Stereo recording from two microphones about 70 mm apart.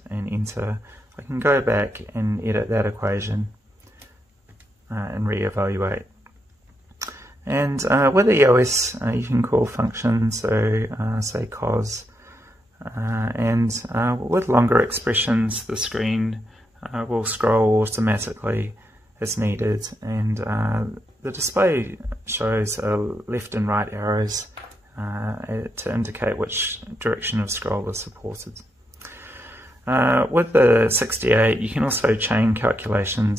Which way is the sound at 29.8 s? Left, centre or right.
Right.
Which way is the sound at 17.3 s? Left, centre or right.
Right.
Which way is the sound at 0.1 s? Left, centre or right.
Right.